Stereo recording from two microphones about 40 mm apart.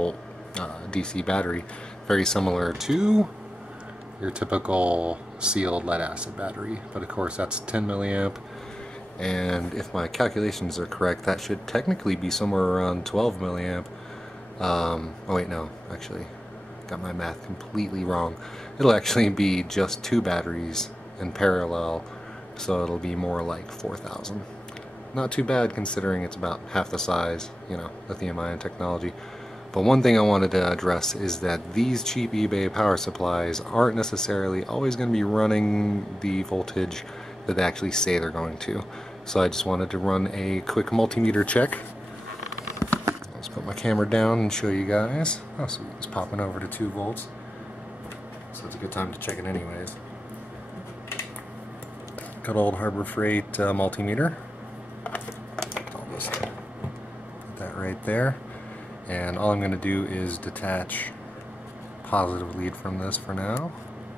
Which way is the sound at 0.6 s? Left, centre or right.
Left.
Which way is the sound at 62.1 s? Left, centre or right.
Left.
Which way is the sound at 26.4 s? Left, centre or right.
Centre.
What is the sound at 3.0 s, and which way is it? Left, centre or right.
Speech, centre.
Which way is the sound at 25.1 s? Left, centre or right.
Left.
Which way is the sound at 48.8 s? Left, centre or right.
Left.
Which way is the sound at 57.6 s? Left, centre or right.
Left.